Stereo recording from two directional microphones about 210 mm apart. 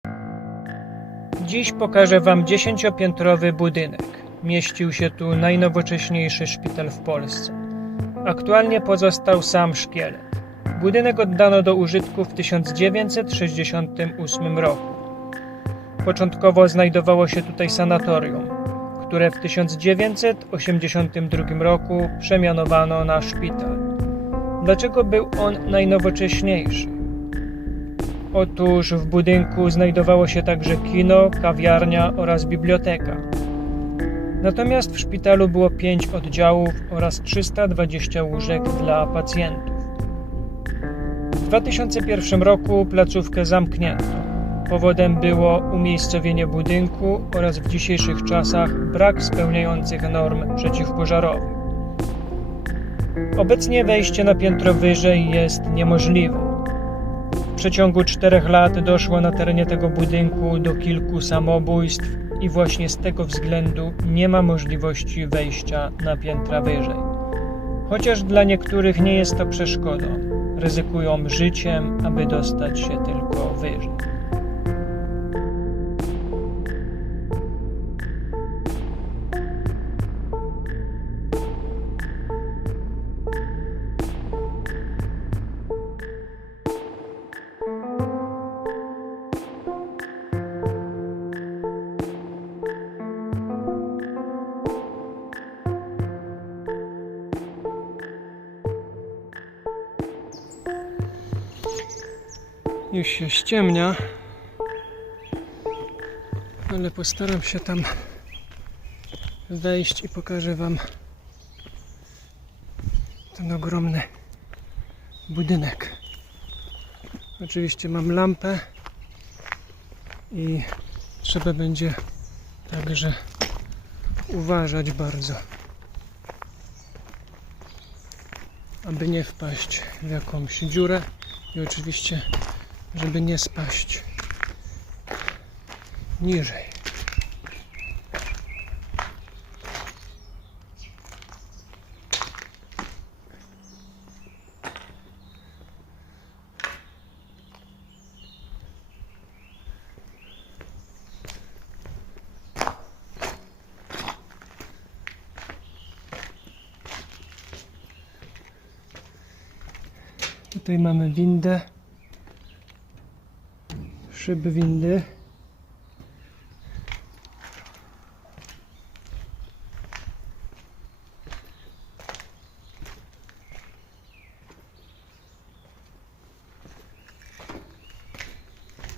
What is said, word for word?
Dziś pokażę Wam dziesięciopiętrowy budynek. Mieścił się tu najnowocześniejszy szpital w Polsce. Aktualnie pozostał sam szkielet. Budynek oddano do użytku w tysiąc dziewięćset sześćdziesiątym ósmym roku. Początkowo znajdowało się tutaj sanatorium, które w tysiąc dziewięćset osiemdziesiątym drugim roku przemianowano na szpital. Dlaczego był on najnowocześniejszy? Otóż w budynku znajdowało się także kino, kawiarnia oraz biblioteka. Natomiast w szpitalu było pięć oddziałów oraz trzysta dwadzieścia łóżek dla pacjentów. W dwa tysiące pierwszym roku placówkę zamknięto. Powodem było umiejscowienie budynku oraz w dzisiejszych czasach brak spełniających norm przeciwpożarowych. Obecnie wejście na piętro wyżej jest niemożliwe. W przeciągu czterech lat doszło na terenie tego budynku do kilku samobójstw i właśnie z tego względu nie ma możliwości wejścia na piętra wyżej. Chociaż dla niektórych nie jest to przeszkodą. Ryzykują życiem, aby dostać się tylko wyżej. Już się ściemnia, ale postaram się tam wejść i pokażę Wam ten ogromny budynek. Oczywiście mam lampę i trzeba będzie także uważać bardzo, aby nie wpaść w jakąś dziurę i oczywiście żeby nie spaść niżej. Tutaj mamy windę. Szyby windy.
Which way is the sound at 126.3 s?
5° left (ahead or behind).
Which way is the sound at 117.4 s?
15° left (ahead or behind).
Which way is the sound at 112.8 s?
15° left (ahead or behind).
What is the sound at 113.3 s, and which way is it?
Speech, 15° left (ahead or behind).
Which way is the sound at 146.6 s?
15° left (ahead or behind).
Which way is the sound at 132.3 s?
Centre (ahead or behind).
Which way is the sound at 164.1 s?
5° left (ahead or behind).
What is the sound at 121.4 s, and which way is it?
Speech, 20° left (ahead or behind).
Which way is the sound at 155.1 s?
5° left (ahead or behind).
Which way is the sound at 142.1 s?
15° left (ahead or behind).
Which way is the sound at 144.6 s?
5° left (ahead or behind).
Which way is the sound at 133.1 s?
20° left (ahead or behind).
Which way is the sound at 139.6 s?
Centre (ahead or behind).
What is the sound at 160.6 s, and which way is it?
Speech, 5° left (ahead or behind).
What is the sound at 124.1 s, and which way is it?
Speech, 10° left (ahead or behind).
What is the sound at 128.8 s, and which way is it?
Speech, 15° left (ahead or behind).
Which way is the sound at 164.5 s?
5° left (ahead or behind).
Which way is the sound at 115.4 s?
15° left (ahead or behind).